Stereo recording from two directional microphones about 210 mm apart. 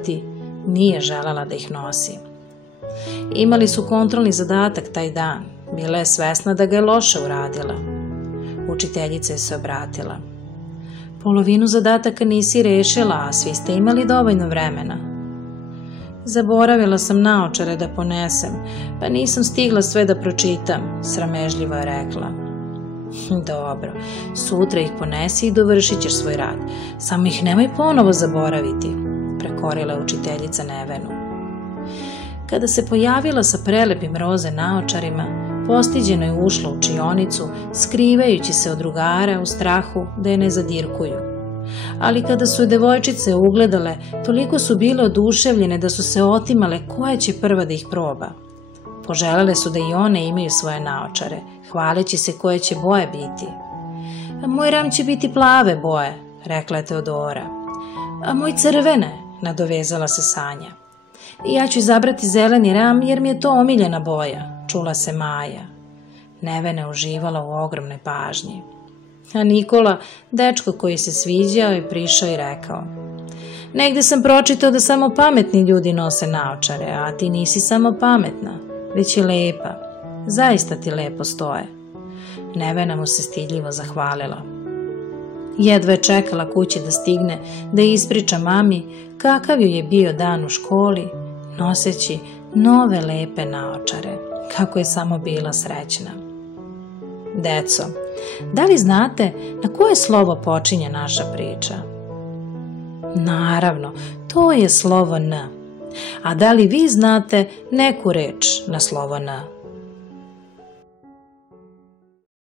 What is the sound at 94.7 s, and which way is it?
Speech, 30° left (ahead or behind).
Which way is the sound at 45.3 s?
35° left (ahead or behind).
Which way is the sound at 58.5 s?
35° left (ahead or behind).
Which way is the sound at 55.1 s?
30° left (ahead or behind).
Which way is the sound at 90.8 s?
35° left (ahead or behind).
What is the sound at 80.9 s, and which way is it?
Speech, 30° left (ahead or behind).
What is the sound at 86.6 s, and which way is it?
Speech, 5° left (ahead or behind).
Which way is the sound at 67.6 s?
30° left (ahead or behind).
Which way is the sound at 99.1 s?
10° left (ahead or behind).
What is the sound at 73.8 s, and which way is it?
Speech, 30° left (ahead or behind).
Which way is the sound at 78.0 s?
35° left (ahead or behind).